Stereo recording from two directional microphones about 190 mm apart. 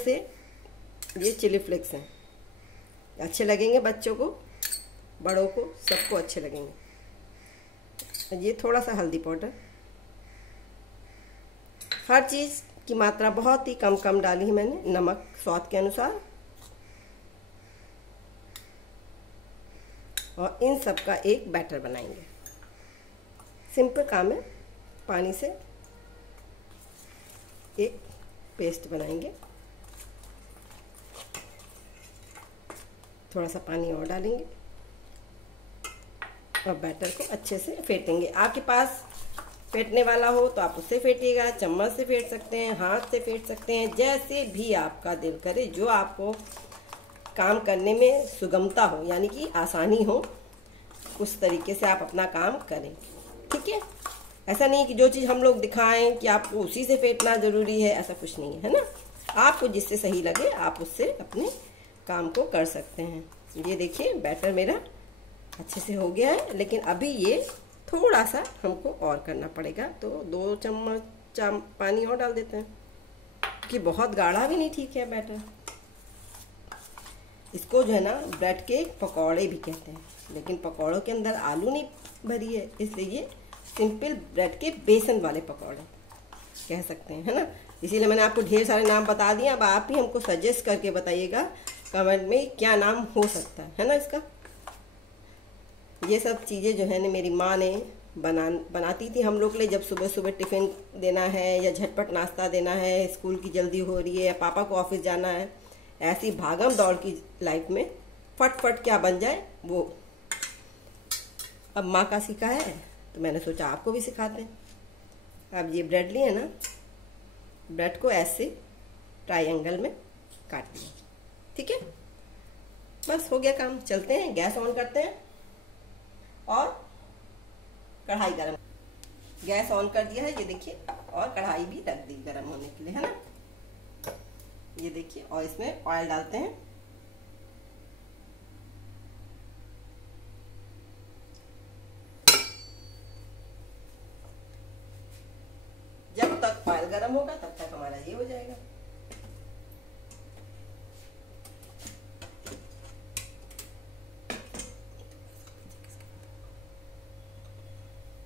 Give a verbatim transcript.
से ये chilli flakes हैं, अच्छे लगेंगे बच्चों को, बड़ों को, सबको अच्छे लगेंगे। ये थोड़ा सा हल्दी पाउडर, हर चीज़ की मात्रा बहुत ही कम कम डाली है मैंने। नमक स्वाद के अनुसार, और इन सब का एक बैटर बनाएंगे। सिंपल काम है, पानी से एक पेस्ट बनाएंगे। थोड़ा सा पानी और डालेंगे और बैटर को अच्छे से फेंटेंगे। आपके पास फेंटने वाला हो तो आप उससे फेंटिएगा, चम्मच से फेंट सकते हैं, हाथ से फेंट सकते हैं, जैसे भी आपका दिल करे, जो आपको काम करने में सुगमता हो, यानी कि आसानी हो, उस तरीके से आप अपना काम करें। ठीक है, ऐसा नहीं कि जो चीज़ हम लोग दिखाएं कि आपको उसी से फेंटना जरूरी है, ऐसा कुछ नहीं है, है ना। आपको जिससे सही लगे आप उससे अपने काम को कर सकते हैं। ये देखिए बैटर मेरा अच्छे से हो गया है, लेकिन अभी ये थोड़ा सा हमको और करना पड़ेगा। तो दो चम्मच चम पानी और डाल देते हैं कि बहुत गाढ़ा भी नहीं ठीक है बैटर। इसको जो है ना ब्रेड के पकौड़े भी कहते हैं, लेकिन पकौड़ों के अंदर आलू नहीं भरी है, इसलिए ये सिंपल ब्रेड के बेसन वाले पकौड़े कह सकते हैं, है ना। इसीलिए मैंने आपको ढेर सारे नाम बता दिए। अब आप ही हमको सजेस्ट करके बताइएगा कमेंट में क्या नाम हो सकता है, है ना इसका। ये सब चीज़ें जो है ना मेरी माँ ने बना बनाती थी हम लोग के लिए, जब सुबह सुबह टिफ़िन देना है या झटपट नाश्ता देना है, स्कूल की जल्दी हो रही है या पापा को ऑफिस जाना है, ऐसी भागम दौड़ की लाइफ में फटफट क्या बन जाए वो अब माँ का सीखा है, तो मैंने सोचा आपको भी सिखाते हैं। अब ये ब्रेड लिए ना, ब्रेड को ऐसे ट्रायंगल में काट लिया। ठीक है, बस हो गया काम। चलते हैं, गैस ऑन करते हैं और कढ़ाई गरम। गैस ऑन कर दिया है, ये देखिए, और कढ़ाई भी रख दी गरम होने के लिए, है ना। ये देखिए, और इसमें ऑयल डालते हैं। जब तक ऑयल गरम होगा तब तक हमारा ये हो जाएगा।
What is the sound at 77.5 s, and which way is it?
Speech, 35° left (ahead or behind).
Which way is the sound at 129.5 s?
50° right (ahead or behind).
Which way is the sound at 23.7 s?
40° left (ahead or behind).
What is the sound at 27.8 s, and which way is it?
A woman's voice, 40° left (ahead or behind).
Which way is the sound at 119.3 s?
40° left (ahead or behind).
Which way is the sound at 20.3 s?
40° left (ahead or behind).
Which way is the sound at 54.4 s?
35° left (ahead or behind).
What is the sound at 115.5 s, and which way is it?
A woman's voice, 40° left (ahead or behind).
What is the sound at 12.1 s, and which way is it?
A woman's voice, 45° left (ahead or behind).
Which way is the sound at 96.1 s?
35° left (ahead or behind).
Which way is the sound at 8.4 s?
45° left (ahead or behind).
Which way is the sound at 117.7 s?
35° left (ahead or behind).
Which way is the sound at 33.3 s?
35° left (ahead or behind).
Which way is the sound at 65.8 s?
40° left (ahead or behind).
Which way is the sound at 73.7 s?
55° left (ahead or behind).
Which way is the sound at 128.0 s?
35° left (ahead or behind).